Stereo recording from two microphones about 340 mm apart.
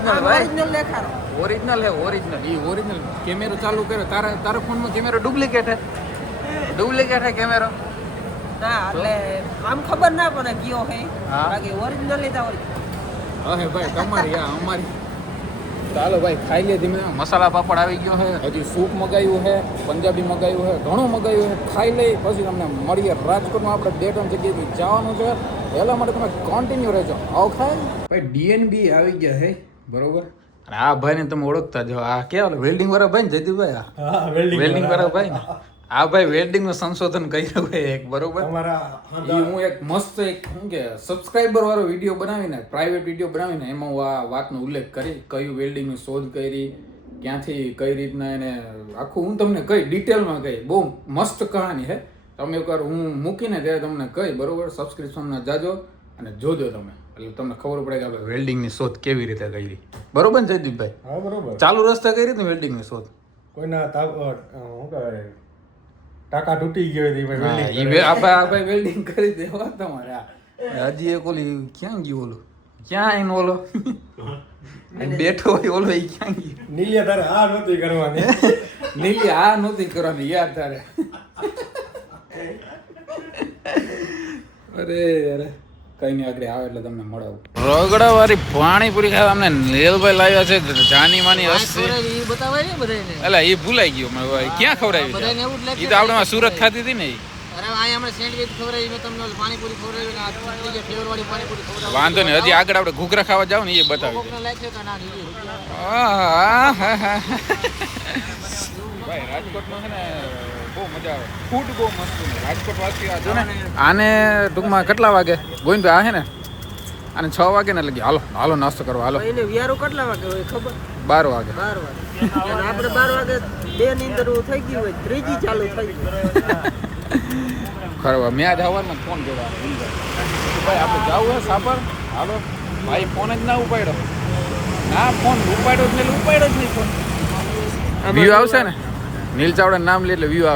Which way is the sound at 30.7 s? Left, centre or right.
Centre.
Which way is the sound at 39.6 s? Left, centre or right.
Centre.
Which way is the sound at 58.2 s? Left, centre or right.
Centre.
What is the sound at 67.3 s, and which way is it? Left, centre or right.
Speech, centre.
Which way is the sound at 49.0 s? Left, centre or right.
Centre.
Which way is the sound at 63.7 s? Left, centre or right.
Right.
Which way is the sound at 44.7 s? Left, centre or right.
Centre.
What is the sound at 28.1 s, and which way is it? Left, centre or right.
Speech, left.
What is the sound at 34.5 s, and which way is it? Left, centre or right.
Speech, centre.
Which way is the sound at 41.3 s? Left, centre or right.
Centre.